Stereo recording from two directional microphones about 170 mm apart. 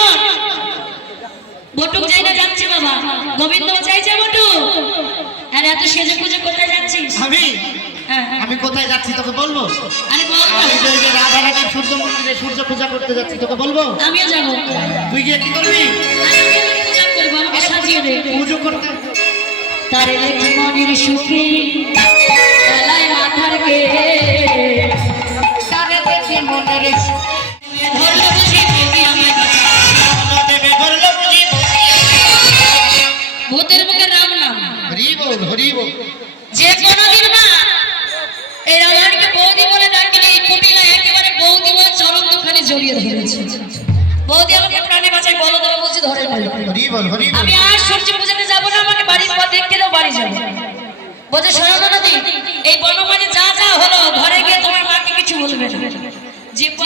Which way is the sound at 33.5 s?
65° left (ahead or behind).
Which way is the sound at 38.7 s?
90° left.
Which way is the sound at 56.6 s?
40° left (ahead or behind).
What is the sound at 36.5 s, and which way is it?
A woman's voice, 90° left.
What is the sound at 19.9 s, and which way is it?
Music, 35° left (ahead or behind).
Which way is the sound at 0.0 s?
40° left (ahead or behind).